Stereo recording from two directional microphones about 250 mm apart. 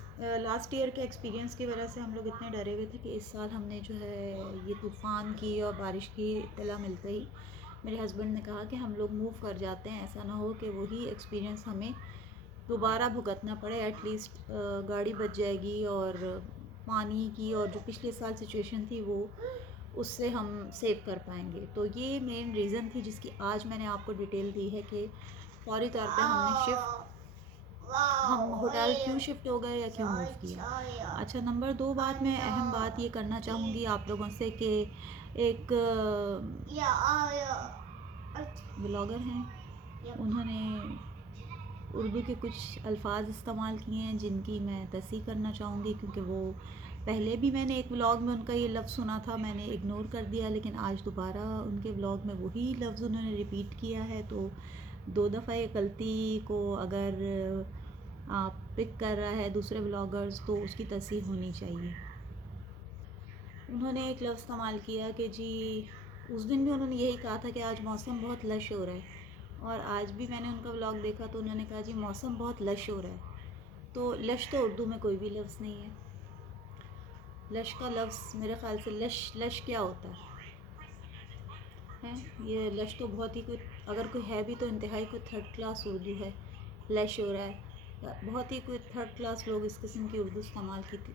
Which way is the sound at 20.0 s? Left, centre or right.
Centre.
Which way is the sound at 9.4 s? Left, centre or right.
Centre.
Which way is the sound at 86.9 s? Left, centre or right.
Centre.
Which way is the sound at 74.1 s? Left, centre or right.
Centre.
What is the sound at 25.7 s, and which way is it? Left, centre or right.
A woman's voice, centre.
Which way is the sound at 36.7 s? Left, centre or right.
Right.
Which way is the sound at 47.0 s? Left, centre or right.
Centre.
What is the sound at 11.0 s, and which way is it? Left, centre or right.
Speech, centre.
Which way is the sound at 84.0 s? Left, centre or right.
Centre.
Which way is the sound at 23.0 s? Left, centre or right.
Centre.